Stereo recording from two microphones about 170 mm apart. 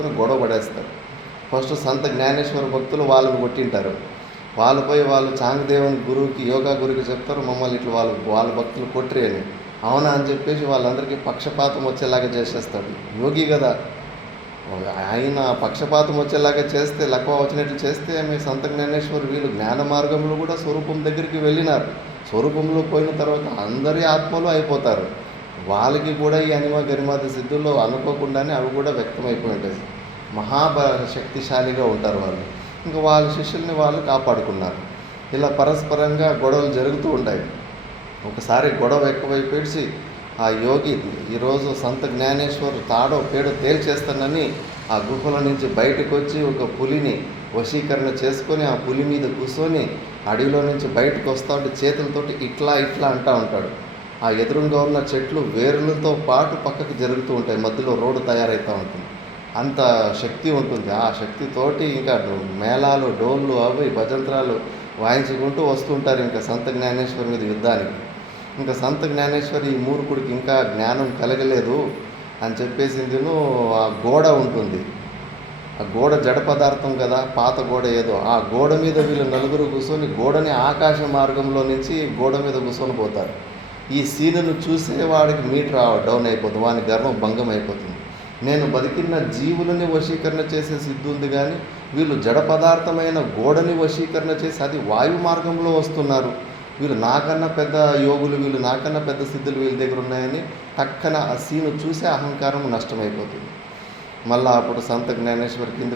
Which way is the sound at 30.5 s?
25° right (ahead or behind).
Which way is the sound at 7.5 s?
25° right (ahead or behind).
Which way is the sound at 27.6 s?
25° right (ahead or behind).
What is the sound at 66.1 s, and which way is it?
A man's voice, 25° right (ahead or behind).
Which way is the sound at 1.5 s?
25° right (ahead or behind).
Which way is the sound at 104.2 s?
25° right (ahead or behind).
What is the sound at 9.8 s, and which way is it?
A man's voice, 25° right (ahead or behind).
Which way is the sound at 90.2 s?
25° right (ahead or behind).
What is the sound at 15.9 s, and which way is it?
A man's voice, 25° right (ahead or behind).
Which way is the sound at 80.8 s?
25° right (ahead or behind).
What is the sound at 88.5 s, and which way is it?
A man's voice, 25° right (ahead or behind).